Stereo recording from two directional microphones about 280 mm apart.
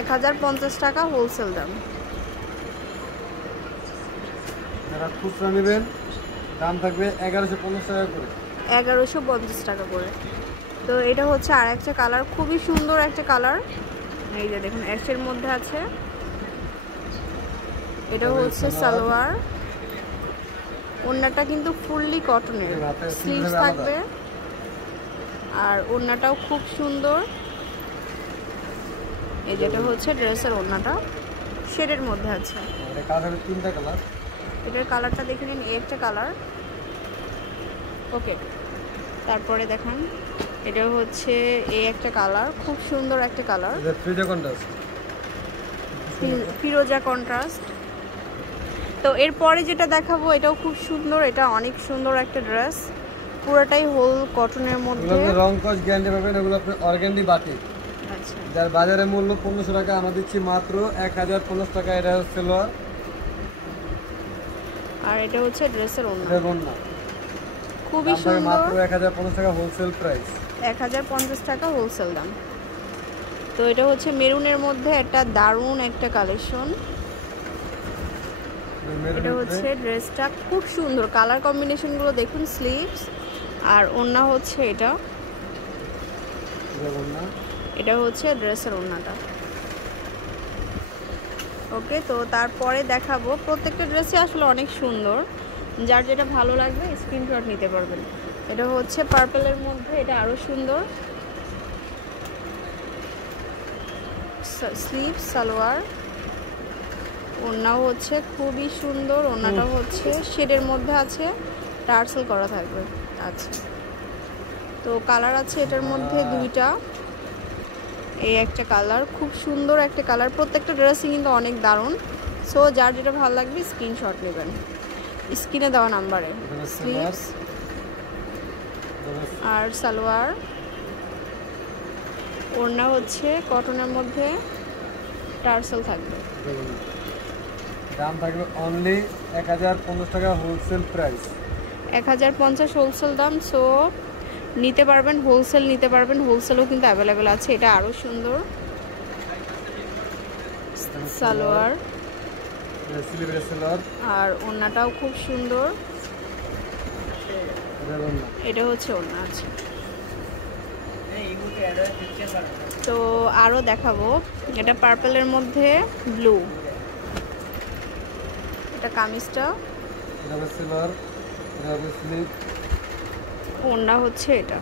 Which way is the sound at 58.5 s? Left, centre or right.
Centre.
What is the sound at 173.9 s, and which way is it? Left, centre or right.
A woman's voice, left.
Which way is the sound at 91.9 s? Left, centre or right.
Centre.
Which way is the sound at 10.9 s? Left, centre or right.
Centre.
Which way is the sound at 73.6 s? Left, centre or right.
Centre.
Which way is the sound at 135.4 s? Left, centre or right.
Centre.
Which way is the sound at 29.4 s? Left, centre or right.
Centre.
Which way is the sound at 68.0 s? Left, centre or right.
Centre.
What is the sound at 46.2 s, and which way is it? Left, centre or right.
Speech, centre.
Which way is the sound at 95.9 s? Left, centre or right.
Left.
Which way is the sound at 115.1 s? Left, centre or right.
Centre.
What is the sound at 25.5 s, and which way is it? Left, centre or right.
Speech, centre.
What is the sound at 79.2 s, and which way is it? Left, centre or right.
Speech, centre.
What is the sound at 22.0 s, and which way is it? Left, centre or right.
Speech, centre.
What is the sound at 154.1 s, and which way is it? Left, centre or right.
Speech, centre.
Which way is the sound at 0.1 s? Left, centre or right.
Centre.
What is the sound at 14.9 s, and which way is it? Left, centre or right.
Speech, centre.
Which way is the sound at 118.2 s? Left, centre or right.
Centre.